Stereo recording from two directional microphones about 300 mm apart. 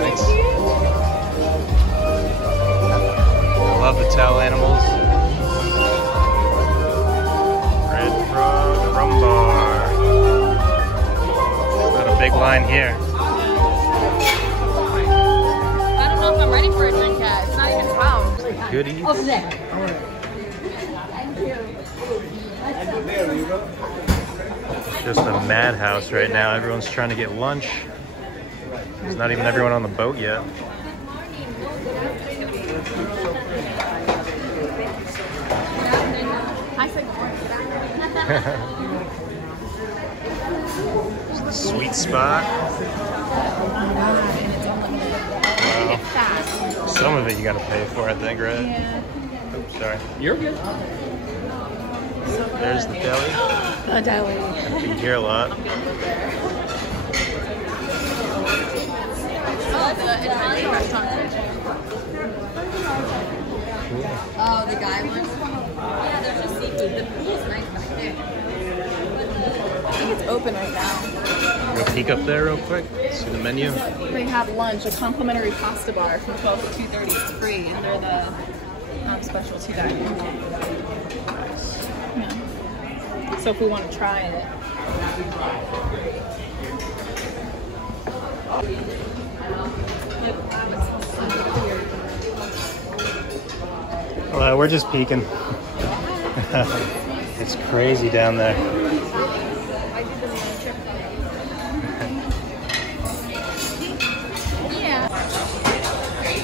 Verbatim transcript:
I love the tail animals. Red frog, rumbar. Not a big line here. I don't know if I'm ready for a drink yet. It's not even twelve. Goodies. Over there. Thank you. Just a madhouse right now. Everyone's trying to get lunch. There's not even everyone on the boat yet. It's the sweet spot. Wow. Some of it you gotta pay for, I think, right? Yeah. Oops, sorry. You're good. There's the deli. The deli. You can hear a lot. Oh, the Italian restaurant. Cool. Oh, the guy one? Yeah, there's just seafood. The pool's nice back there. I think it's open right now. Go peek up there real quick. See the menu. They have lunch, a complimentary pasta bar from twelve to two thirty. It's free, and they're the um, specialty dining. Nice. Yeah. So if we want to try it. Well, we're just peeking. It's crazy down there.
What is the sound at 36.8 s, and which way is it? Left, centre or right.
Chatter, centre.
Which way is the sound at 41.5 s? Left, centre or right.
Centre.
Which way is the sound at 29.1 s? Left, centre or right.
Centre.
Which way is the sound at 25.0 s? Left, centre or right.
Centre.